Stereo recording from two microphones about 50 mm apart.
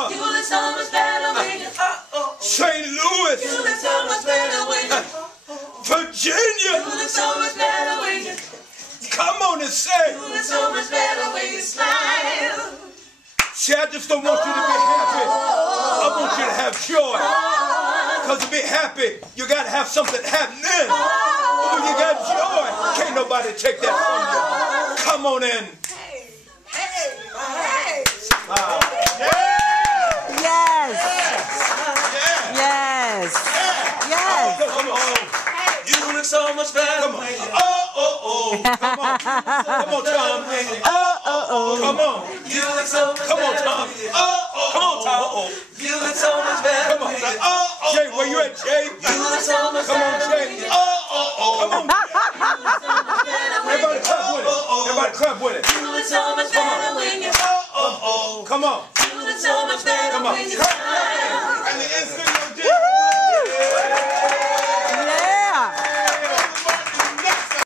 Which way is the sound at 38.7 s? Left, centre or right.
Centre.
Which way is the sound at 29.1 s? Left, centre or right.
Centre.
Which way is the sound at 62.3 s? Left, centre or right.
Left.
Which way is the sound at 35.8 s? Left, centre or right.
Centre.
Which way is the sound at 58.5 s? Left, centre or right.
Centre.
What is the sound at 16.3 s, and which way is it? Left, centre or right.
A capella, centre.